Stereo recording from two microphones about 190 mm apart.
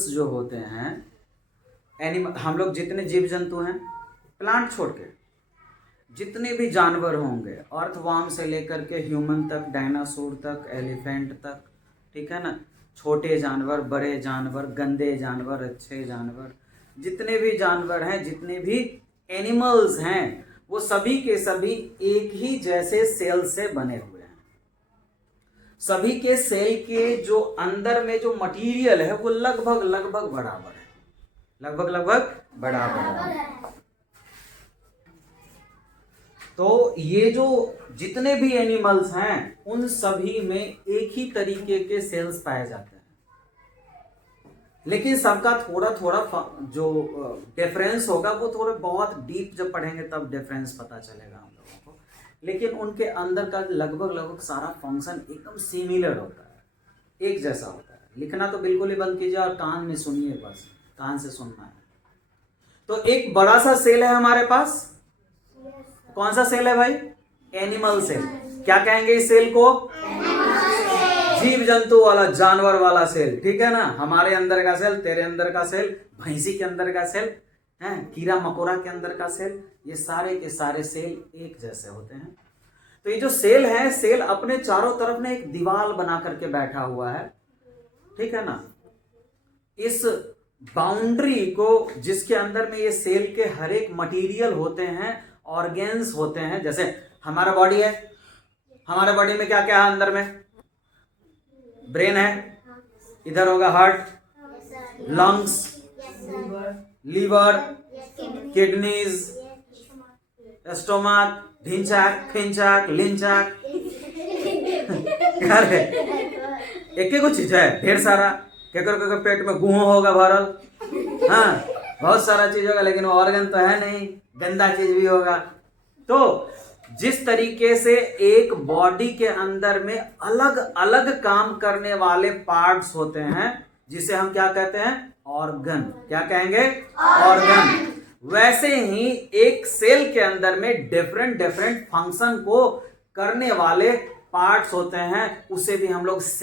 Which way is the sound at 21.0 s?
15° left (ahead or behind).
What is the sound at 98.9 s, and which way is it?
Speech, 20° left (ahead or behind).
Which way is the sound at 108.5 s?
10° left (ahead or behind).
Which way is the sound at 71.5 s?
15° left (ahead or behind).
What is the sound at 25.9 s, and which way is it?
Speech, 25° left (ahead or behind).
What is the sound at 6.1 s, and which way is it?
A man's voice, 5° left (ahead or behind).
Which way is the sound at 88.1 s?
15° left (ahead or behind).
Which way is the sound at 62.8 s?
20° left (ahead or behind).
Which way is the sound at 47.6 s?
15° left (ahead or behind).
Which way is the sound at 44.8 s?
15° left (ahead or behind).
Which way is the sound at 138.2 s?
10° left (ahead or behind).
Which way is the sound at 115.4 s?
10° left (ahead or behind).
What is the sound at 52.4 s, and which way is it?
A man's voice, 10° left (ahead or behind).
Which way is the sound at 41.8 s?
10° left (ahead or behind).